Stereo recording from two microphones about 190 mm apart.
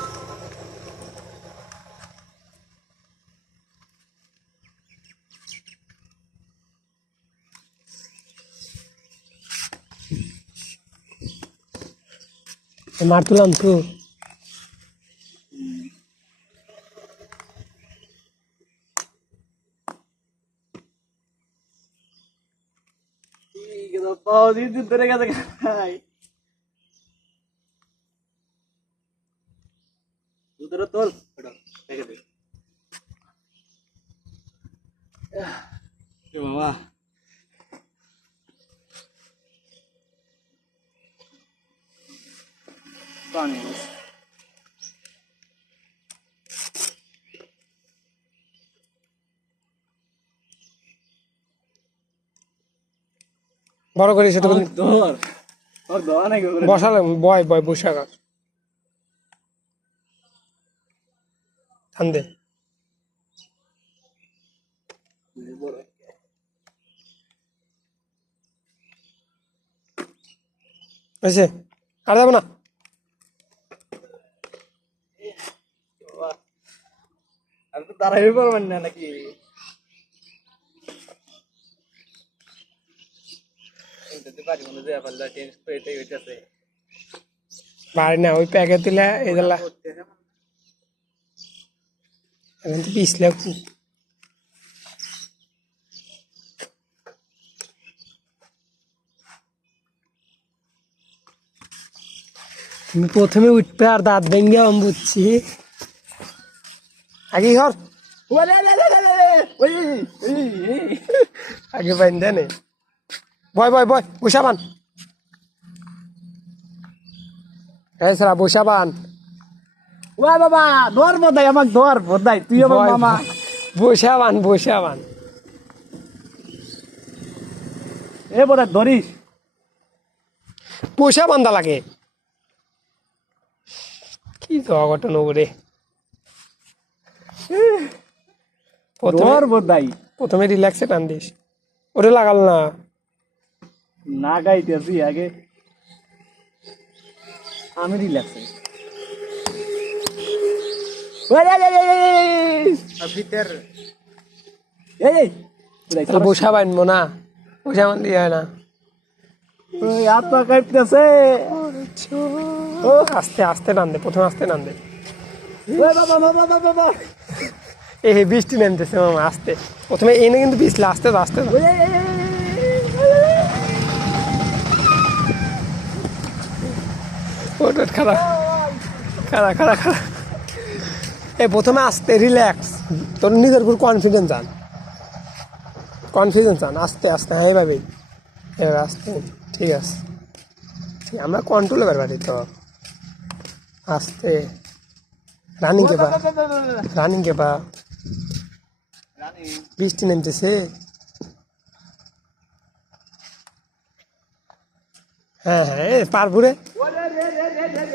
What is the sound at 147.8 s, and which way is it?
Speech, 15° left (ahead or behind).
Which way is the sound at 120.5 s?
15° left (ahead or behind).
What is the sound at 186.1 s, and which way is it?
Speech, 25° left (ahead or behind).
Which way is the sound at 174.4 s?
25° right (ahead or behind).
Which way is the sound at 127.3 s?
55° left (ahead or behind).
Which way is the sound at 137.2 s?
15° left (ahead or behind).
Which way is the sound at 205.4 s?
30° left (ahead or behind).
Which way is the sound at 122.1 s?
Centre (ahead or behind).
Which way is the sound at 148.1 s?
Centre (ahead or behind).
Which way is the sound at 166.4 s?
50° left (ahead or behind).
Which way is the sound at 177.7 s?
5° left (ahead or behind).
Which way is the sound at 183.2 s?
25° left (ahead or behind).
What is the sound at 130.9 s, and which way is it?
Speech, 40° left (ahead or behind).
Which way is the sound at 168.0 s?
20° left (ahead or behind).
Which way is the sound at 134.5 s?
30° left (ahead or behind).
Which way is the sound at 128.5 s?
10° left (ahead or behind).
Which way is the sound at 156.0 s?
25° left (ahead or behind).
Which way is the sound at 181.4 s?
15° left (ahead or behind).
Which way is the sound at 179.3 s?
5° left (ahead or behind).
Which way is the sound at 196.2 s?
45° left (ahead or behind).